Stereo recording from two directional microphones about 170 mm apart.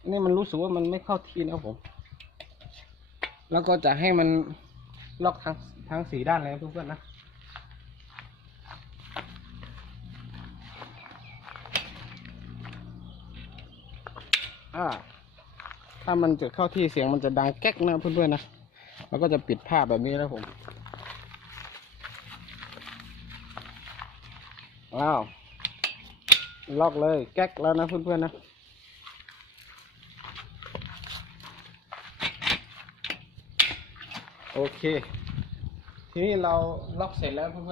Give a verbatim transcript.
นี่มันรู้สึกว่ามันไม่เข้าที่นะครับผมแล้วก็จะให้มันล็อกทั้งทั้งสี่ด้านเลยเพื่อนๆนะอ่าถ้ามันจะเข้าที่เสียงมันจะดังแก๊กนะเพื่อนๆนะแล้วก็จะปิดผ้าแบบนี้แล้วผมว้าวล็อกเลยแก๊กแล้วนะเพื่อนๆนะโอเคทีนี้เราล็อกเสร็จแล้วเพื่อน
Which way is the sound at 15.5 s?
10° left (ahead or behind).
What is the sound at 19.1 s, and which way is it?
Speech, 60° left (ahead or behind).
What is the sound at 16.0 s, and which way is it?
Speech, 30° left (ahead or behind).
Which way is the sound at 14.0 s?
5° left (ahead or behind).